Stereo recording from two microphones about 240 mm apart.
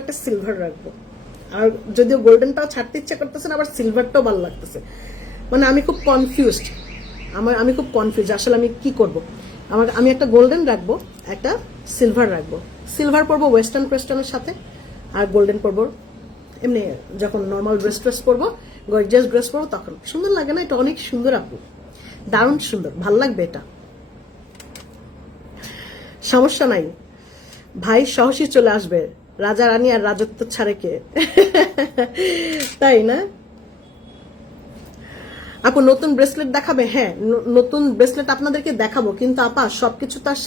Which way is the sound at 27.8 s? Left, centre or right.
Centre.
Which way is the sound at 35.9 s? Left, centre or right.
Centre.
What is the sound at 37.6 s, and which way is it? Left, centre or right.
A woman's voice, centre.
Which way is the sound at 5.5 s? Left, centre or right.
Centre.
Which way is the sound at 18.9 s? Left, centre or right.
Centre.